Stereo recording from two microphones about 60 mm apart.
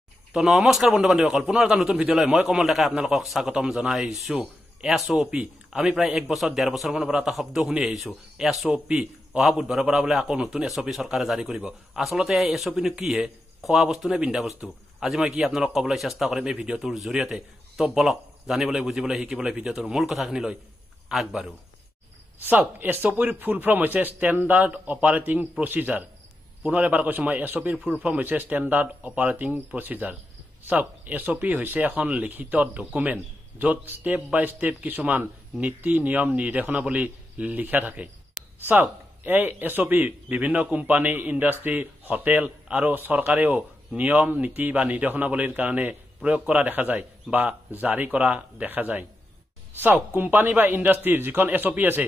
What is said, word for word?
তো নমস্কাৰ বন্ধু বান্ধৱীসকল, পুনৰ এটা নতুন ভিডিঅ'লৈ মই কমল ডেকাই আপোনালোকক স্বাগতম জনাইছো। এছ অ' পি আমি প্ৰায় এক বছৰ ডেৰ বছৰমানৰ পৰা এটা শব্দ শুনি আহিছো, এছ অ' পি। অহা বুধবাৰৰ পৰা বোলে আকৌ নতুন এছ অ' পি চৰকাৰে জাৰি কৰিব। আচলতে এছ অ' পিনো কিহে, খোৱা বস্তু নে পিন্ধা বস্তু? আজি মই কি আপোনালোকক ক'বলৈ চেষ্টা কৰিম এই ভিডিঅ'টোৰ জৰিয়তে। তো বলক জানিবলৈ বুজিবলৈ শিকিবলৈ ভিডিঅ'টোৰ মূল কথাখিনিলৈ আগবাঢ়ো। চাওক, এছ অ' পিৰ ফুল ফৰ্ম হৈছে ষ্টেণ্ডাৰ্ড অপাৰেটিং প্ৰচিজাৰ। পুনৰ এবাৰ কৈছো মই, এছ অ' পিৰ ফুল ফৰ্ম হৈছে ষ্টেণ্ডাৰ্ড অপাৰেটিং প্ৰচিজাৰ। চাওক, এছ অ' পি হৈছে এখন লিখিত ডকুমেণ্ট য'ত ষ্টেপ বাই ষ্টেপ কিছুমান নীতি নিয়ম নিৰ্দেশনাৱলী লিখা থাকে। চাওক, এই এছ অ' পি বিভিন্ন কোম্পানী, ইণ্ডাষ্ট্ৰী, হোটেল আৰু চৰকাৰেও নিয়ম নীতি বা নিৰ্দেশনাৱলীৰ কাৰণে প্ৰয়োগ কৰা দেখা যায় বা জাৰি কৰা দেখা যায়। চাওক, কোম্পানী বা ইণ্ডাষ্ট্ৰীৰ যিখন এছ অ' পি আছে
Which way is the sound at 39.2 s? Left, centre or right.
Right.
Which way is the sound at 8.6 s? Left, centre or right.
Centre.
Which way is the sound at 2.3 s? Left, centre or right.
Centre.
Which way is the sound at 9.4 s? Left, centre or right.
Centre.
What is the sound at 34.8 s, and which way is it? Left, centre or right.
A man's voice, right.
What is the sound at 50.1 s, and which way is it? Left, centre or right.
Speech, right.